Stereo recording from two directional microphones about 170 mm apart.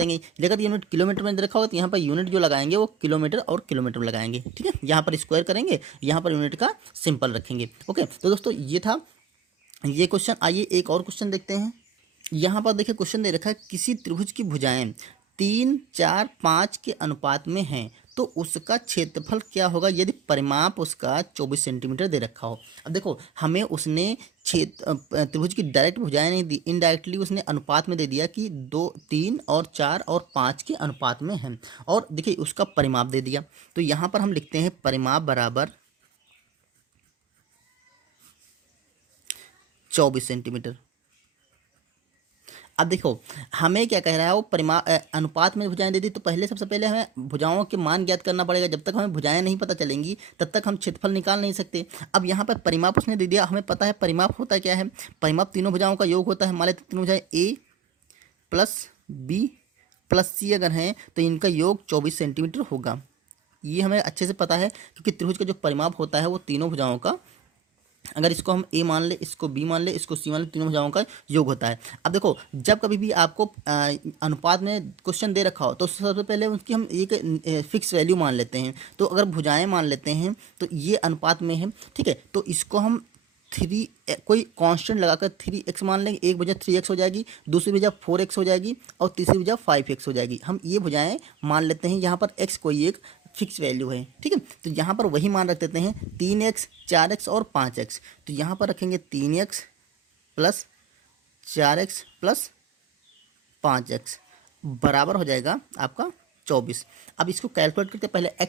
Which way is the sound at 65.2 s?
45° right (ahead or behind).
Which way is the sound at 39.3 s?
50° right (ahead or behind).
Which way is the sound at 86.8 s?
40° right (ahead or behind).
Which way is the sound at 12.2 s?
30° right (ahead or behind).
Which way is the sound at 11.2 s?
20° right (ahead or behind).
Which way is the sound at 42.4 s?
40° right (ahead or behind).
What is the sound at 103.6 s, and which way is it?
Speech, 45° right (ahead or behind).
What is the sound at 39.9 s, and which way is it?
Speech, 50° right (ahead or behind).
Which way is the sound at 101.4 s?
45° right (ahead or behind).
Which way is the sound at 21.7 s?
40° right (ahead or behind).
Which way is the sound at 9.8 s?
40° right (ahead or behind).